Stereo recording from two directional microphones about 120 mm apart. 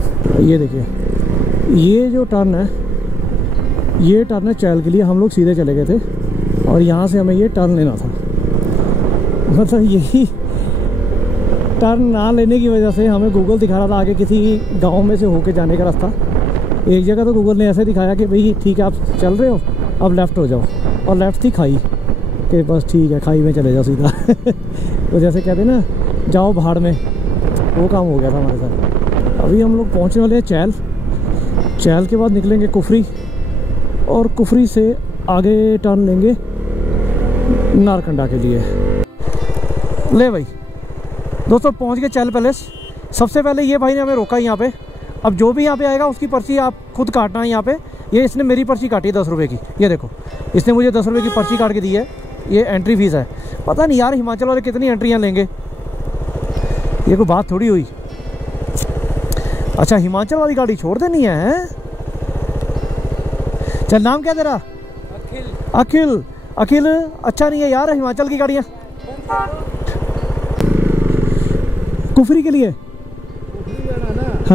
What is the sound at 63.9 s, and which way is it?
Speech, 20° left (ahead or behind).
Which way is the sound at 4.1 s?
30° left (ahead or behind).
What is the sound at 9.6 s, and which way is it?
Speech, 25° left (ahead or behind).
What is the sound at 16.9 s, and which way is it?
Speech, 30° left (ahead or behind).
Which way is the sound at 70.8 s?
15° right (ahead or behind).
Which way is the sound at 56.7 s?
15° left (ahead or behind).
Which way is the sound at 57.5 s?
25° left (ahead or behind).